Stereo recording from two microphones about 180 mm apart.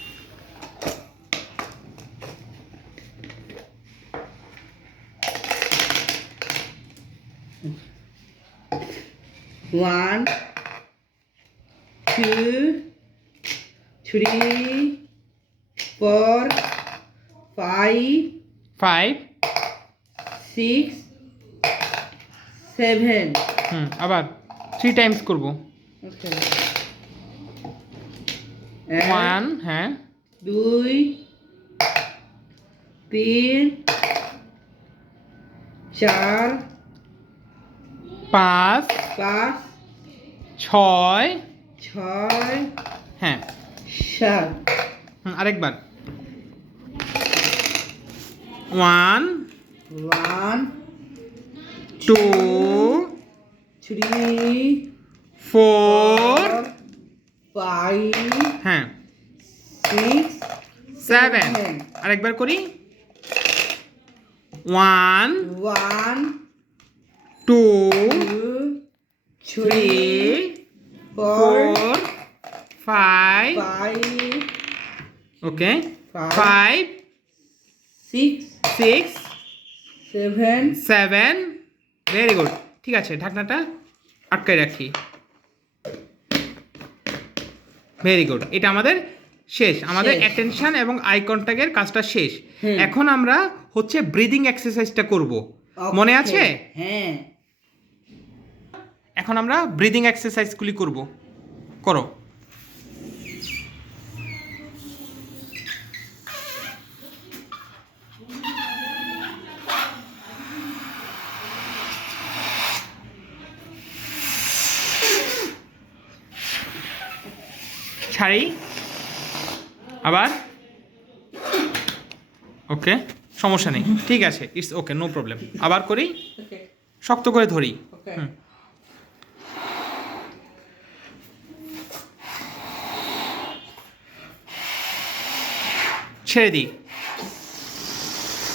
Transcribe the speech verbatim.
One, two, three, four, five, five, six, seven. হুম আবার three Times করব। ওকে one হ্যাঁ দুই তিন চার পাঁচ পাঁচ ছয় ছয় হ্যাঁ সাত হুম আরেকবার one one two three four five হ্যাঁ six seven আরেকবার করি one one two three four five five okay five six six seven seven very good ঠিক আছে ঢাকনাটা আটকায় রাখি ভেরি গুড এটা আমাদের শেষ আমাদের অ্যাটেনশন এবং আই কন্টাক্টের কাজটা শেষ এখন আমরা হচ্ছে ব্রিদিং এক্সারসাইজটা করব মনে আছে হ্যাঁ এখন আমরা ব্রিদিং এক্সারসাইজগুলি করব করো ছাড়ি আবার ওকে সমস্যা নেই ঠিক আছে ইটস ওকে নো প্রবলেম আবার করি শক্ত করে ধরি হুম ছেড়ে দিই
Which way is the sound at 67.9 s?
15° left (ahead or behind).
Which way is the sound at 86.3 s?
15° left (ahead or behind).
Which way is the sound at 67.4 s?
Centre (ahead or behind).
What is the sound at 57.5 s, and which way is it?
Speech, 20° left (ahead or behind).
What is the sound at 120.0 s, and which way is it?
Speech, 5° left (ahead or behind).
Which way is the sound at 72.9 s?
5° right (ahead or behind).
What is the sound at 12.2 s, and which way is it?
Speech, 10° left (ahead or behind).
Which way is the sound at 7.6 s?
15° left (ahead or behind).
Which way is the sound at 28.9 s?
5° left (ahead or behind).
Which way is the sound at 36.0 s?
10° left (ahead or behind).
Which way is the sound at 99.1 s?
Centre (ahead or behind).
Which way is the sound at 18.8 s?
5° left (ahead or behind).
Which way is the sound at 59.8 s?
15° left (ahead or behind).